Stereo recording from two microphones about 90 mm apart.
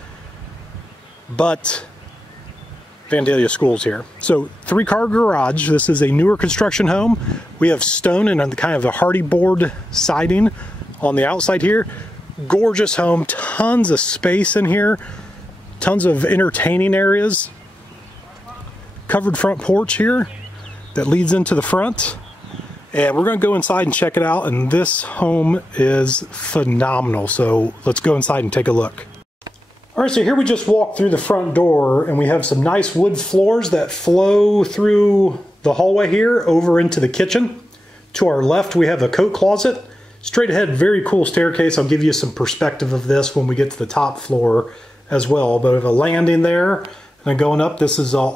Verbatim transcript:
but Vandalia School's here. So three car garage. This is a newer construction home. We have stone and kind of a hardy board siding on the outside here. Gorgeous home, tons of space in here, tons of entertaining areas. Covered front porch here that leads into the front. And we're gonna go inside and check it out, and this home is phenomenal. So let's go inside and take a look. All right, so here we just walked through the front door, and we have some nice wood floors that flow through the hallway here over into the kitchen. To our left, we have a coat closet. Straight ahead, very cool staircase. I'll give you some perspective of this when we get to the top floor as well. But we have a landing there, and then going up, this is all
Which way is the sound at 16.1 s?
15° left (ahead or behind).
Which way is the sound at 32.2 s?
15° left (ahead or behind).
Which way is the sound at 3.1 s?
15° left (ahead or behind).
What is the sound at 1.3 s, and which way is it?
Speech, 10° left (ahead or behind).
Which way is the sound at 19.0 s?
15° left (ahead or behind).